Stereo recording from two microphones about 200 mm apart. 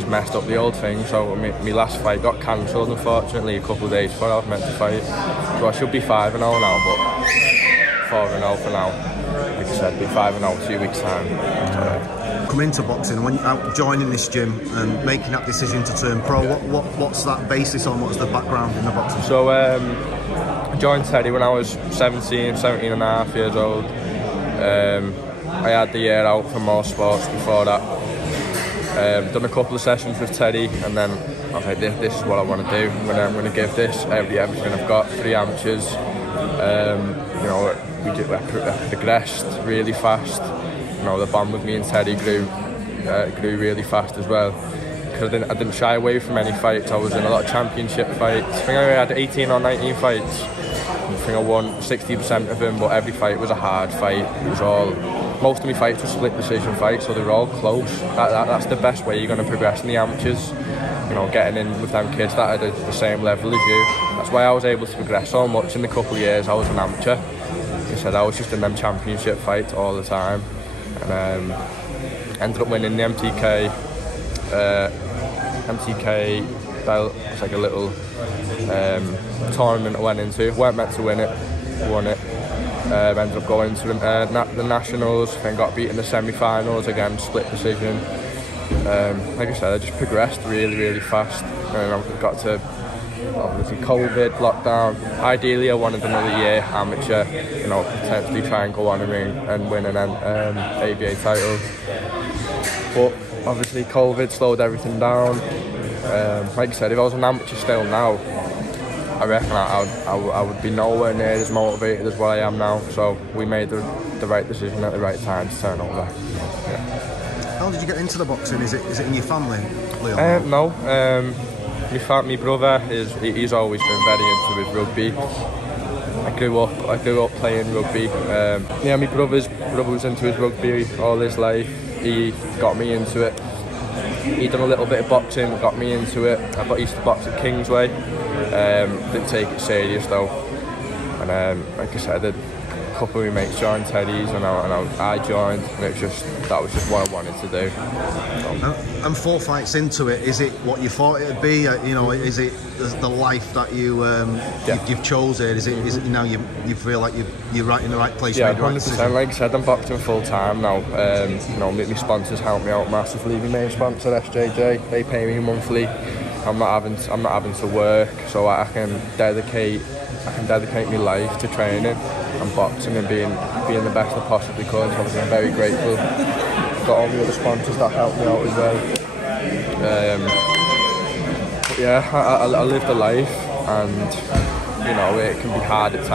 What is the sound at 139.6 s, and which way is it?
Speech, 5° left (ahead or behind).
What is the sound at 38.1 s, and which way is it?
Speech, centre (ahead or behind).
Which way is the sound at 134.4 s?
5° left (ahead or behind).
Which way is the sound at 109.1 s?
5° left (ahead or behind).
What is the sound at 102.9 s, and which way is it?
Speech, centre (ahead or behind).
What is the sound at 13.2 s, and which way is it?
Speech, 15° left (ahead or behind).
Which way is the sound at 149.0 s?
15° left (ahead or behind).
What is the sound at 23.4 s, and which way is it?
Speech, 5° left (ahead or behind).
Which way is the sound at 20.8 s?
5° left (ahead or behind).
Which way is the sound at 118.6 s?
15° left (ahead or behind).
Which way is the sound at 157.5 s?
15° left (ahead or behind).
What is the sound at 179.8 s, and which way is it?
Speech, 5° left (ahead or behind).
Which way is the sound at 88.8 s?
5° left (ahead or behind).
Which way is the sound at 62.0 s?
5° left (ahead or behind).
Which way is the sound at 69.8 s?
5° left (ahead or behind).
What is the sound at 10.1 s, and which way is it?
Speech, 5° left (ahead or behind).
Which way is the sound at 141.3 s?
5° left (ahead or behind).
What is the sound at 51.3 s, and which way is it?
Speech, 5° left (ahead or behind).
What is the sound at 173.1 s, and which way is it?
Speech, 5° left (ahead or behind).